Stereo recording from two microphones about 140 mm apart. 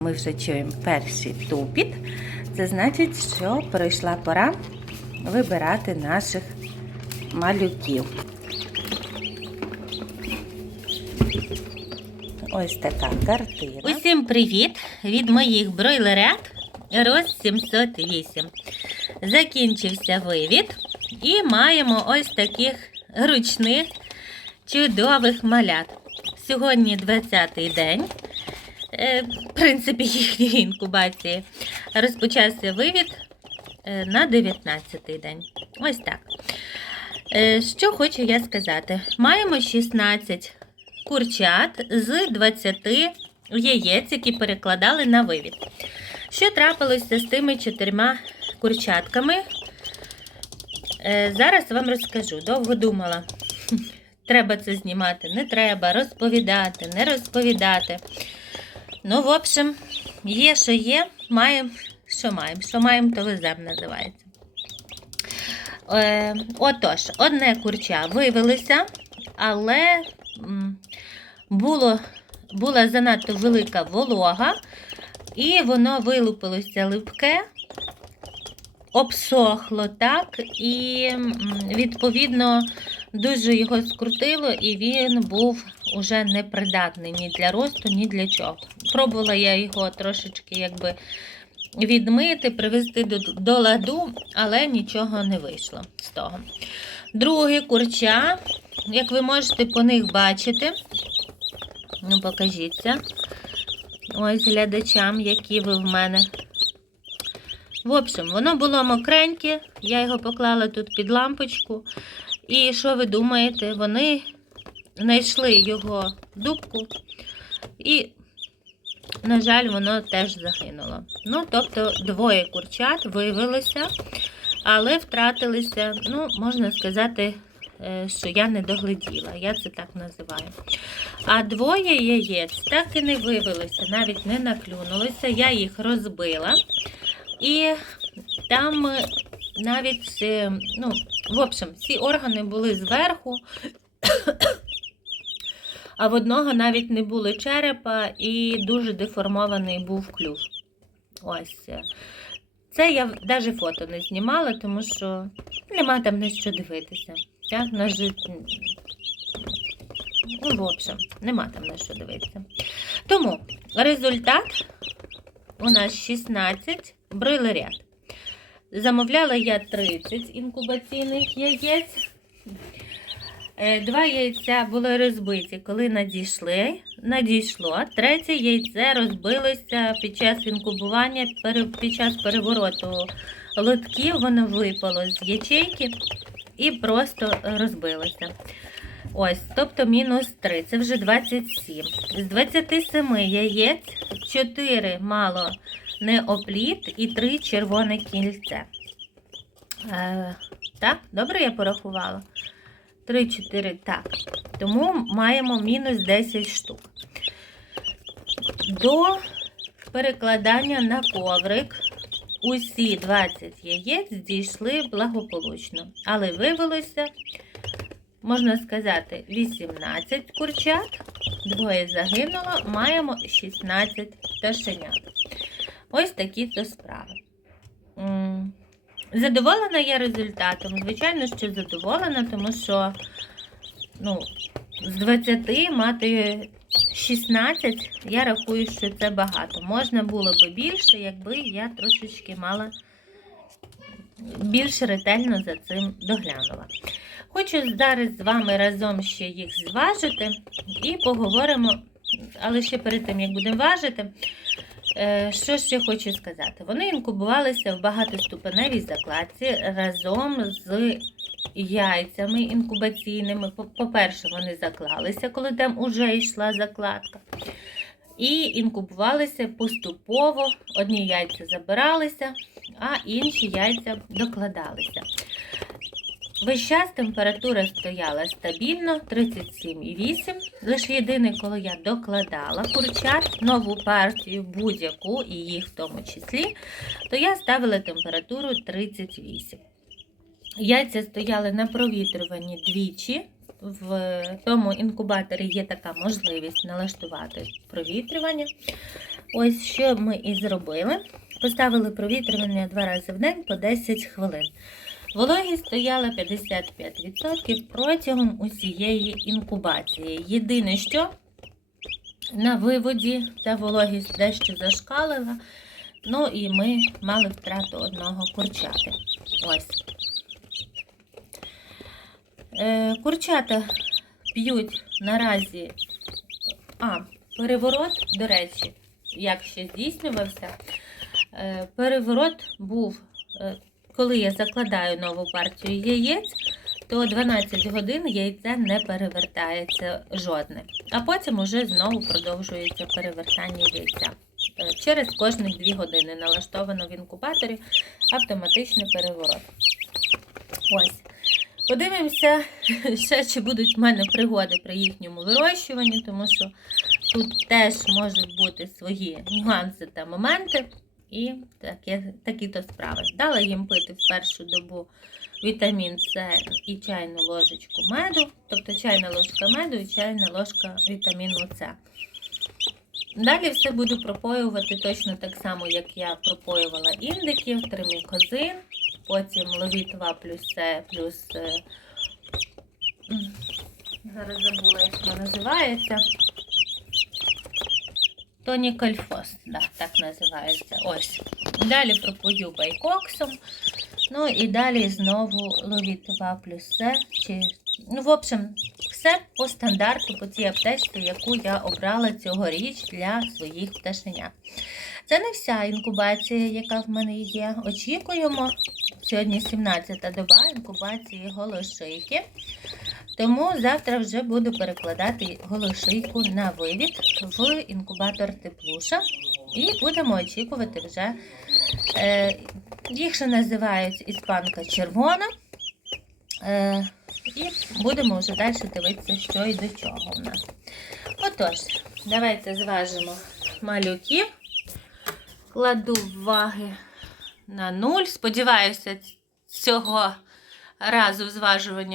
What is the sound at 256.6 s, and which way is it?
Speech, centre (ahead or behind).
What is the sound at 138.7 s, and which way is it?
Speech, centre (ahead or behind).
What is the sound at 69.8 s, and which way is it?
Rodents, 5° right (ahead or behind).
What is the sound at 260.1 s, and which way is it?
Speech, 5° right (ahead or behind).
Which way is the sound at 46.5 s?
10° left (ahead or behind).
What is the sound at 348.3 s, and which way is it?
Speech, 10° right (ahead or behind).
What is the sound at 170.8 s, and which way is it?
Speech, 35° left (ahead or behind).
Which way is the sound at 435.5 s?
5° left (ahead or behind).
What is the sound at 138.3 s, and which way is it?
Chicken, centre (ahead or behind).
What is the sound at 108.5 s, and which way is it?
Speech, 15° left (ahead or behind).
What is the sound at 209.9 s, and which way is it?
Speech, 10° right (ahead or behind).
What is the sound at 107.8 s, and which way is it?
Speech, 20° left (ahead or behind).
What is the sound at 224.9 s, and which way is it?
Chicken, 10° left (ahead or behind).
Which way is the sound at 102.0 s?
5° left (ahead or behind).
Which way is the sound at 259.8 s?
15° left (ahead or behind).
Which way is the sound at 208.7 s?
15° right (ahead or behind).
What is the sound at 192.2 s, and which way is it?
Speech, 10° right (ahead or behind).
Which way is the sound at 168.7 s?
5° left (ahead or behind).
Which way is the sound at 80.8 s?
5° right (ahead or behind).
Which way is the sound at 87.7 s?
20° left (ahead or behind).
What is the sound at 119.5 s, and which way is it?
Speech, 5° right (ahead or behind).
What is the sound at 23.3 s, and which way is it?
Speech, 5° left (ahead or behind).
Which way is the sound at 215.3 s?
10° right (ahead or behind).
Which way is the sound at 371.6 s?
5° left (ahead or behind).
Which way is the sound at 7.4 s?
20° right (ahead or behind).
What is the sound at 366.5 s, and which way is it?
Speech, 10° left (ahead or behind).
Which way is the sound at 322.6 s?
5° right (ahead or behind).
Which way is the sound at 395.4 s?
10° left (ahead or behind).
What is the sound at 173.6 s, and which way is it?
Speech, 15° left (ahead or behind).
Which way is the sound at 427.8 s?
Centre (ahead or behind).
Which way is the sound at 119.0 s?
Centre (ahead or behind).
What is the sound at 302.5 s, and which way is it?
Speech, 10° right (ahead or behind).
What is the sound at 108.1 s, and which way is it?
Speech, centre (ahead or behind).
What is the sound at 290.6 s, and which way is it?
Speech, 5° right (ahead or behind).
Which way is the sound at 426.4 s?
Centre (ahead or behind).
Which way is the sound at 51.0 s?
5° left (ahead or behind).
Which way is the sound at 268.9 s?
5° right (ahead or behind).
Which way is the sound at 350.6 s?
55° right (ahead or behind).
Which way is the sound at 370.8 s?
10° right (ahead or behind).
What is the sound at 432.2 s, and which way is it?
Speech, 5° left (ahead or behind).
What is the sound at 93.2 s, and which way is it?
Speech, 25° left (ahead or behind).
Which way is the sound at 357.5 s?
5° right (ahead or behind).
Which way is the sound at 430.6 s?
Centre (ahead or behind).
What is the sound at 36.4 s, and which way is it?
Mechanisms, 5° left (ahead or behind).